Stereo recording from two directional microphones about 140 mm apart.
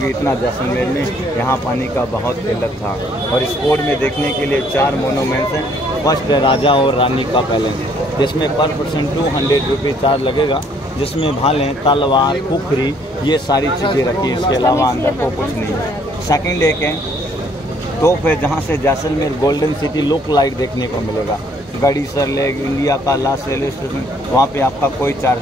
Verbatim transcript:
इतना जैसलमेर में यहाँ पानी का बहुत किल्लत था और इस फोर्ट में देखने के लिए चार मोनूमेंट्स हैं। फर्स्ट है राजा और रानी का पैलेस, जिसमें पर पर्सन टू हंड्रेड रुपये चार्ज लगेगा, जिसमें भाले, तलवार, कुफरी ये सारी चीज़ें रखी, इसके अलावा अंदर को कुछ नहीं है। सेकेंड एक है तोप है, जहाँ से Jaisalmer golden city look light देखने को मिलेगा। गड़ी सरलेग, इंडिया का लास्ट रेलवे स्टेशन, वहाँ पे आपका कोई चार्ज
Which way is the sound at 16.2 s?
25° left (ahead or behind).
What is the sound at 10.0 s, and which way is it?
Speech, 35° left (ahead or behind).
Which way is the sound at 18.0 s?
10° left (ahead or behind).